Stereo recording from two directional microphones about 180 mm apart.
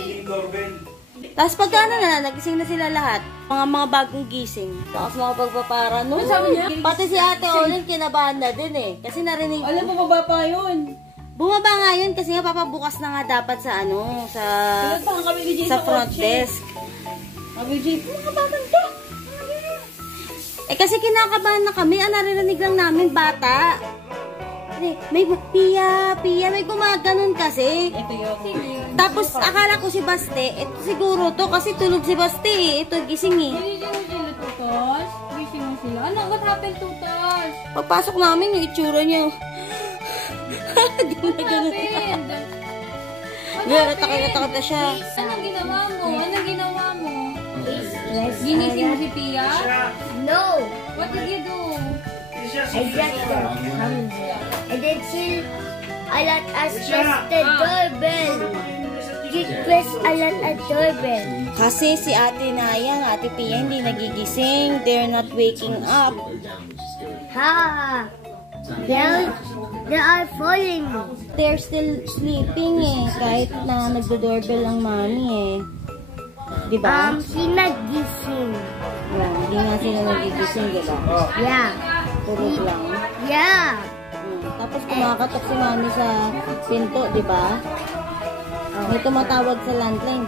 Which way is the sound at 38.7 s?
50° right (ahead or behind).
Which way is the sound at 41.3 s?
40° right (ahead or behind).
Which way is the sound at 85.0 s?
30° right (ahead or behind).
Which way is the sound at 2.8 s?
15° right (ahead or behind).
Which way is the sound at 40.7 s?
50° right (ahead or behind).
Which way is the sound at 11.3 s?
20° right (ahead or behind).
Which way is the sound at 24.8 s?
15° right (ahead or behind).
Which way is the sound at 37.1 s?
5° right (ahead or behind).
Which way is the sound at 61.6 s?
60° right (ahead or behind).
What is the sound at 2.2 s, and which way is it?
A woman's voice, centre (ahead or behind).